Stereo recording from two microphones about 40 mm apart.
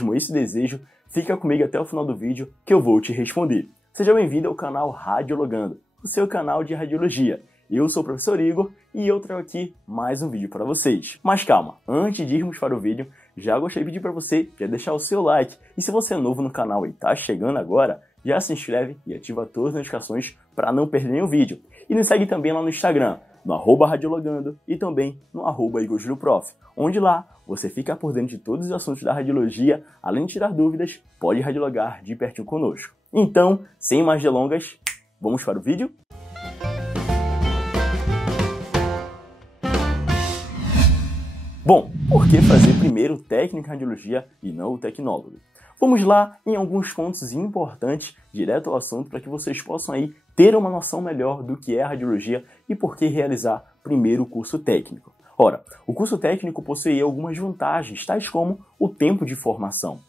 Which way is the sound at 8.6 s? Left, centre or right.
Left.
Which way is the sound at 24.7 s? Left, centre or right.
Left.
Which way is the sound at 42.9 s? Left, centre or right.
Left.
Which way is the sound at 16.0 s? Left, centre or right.
Left.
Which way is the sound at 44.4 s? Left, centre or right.
Left.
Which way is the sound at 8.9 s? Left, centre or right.
Left.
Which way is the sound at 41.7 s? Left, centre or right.
Left.